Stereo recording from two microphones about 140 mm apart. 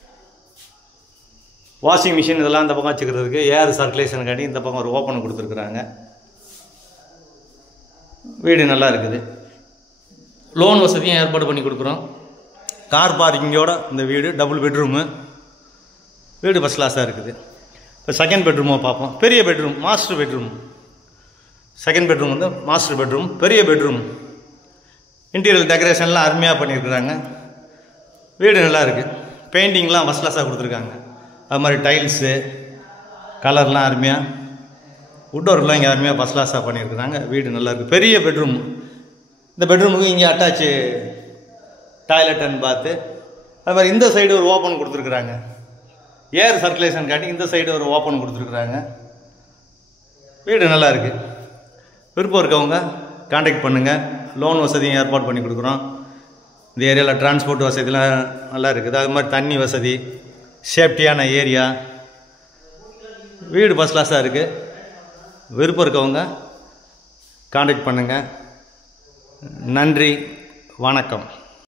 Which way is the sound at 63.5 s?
Centre (ahead or behind).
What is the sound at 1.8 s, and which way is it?
A man's voice, 25° right (ahead or behind).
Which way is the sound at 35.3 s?
10° left (ahead or behind).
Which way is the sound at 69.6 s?
10° left (ahead or behind).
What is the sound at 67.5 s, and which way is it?
A man's voice, 10° left (ahead or behind).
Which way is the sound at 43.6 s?
20° right (ahead or behind).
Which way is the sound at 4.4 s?
10° right (ahead or behind).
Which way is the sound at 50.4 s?
5° right (ahead or behind).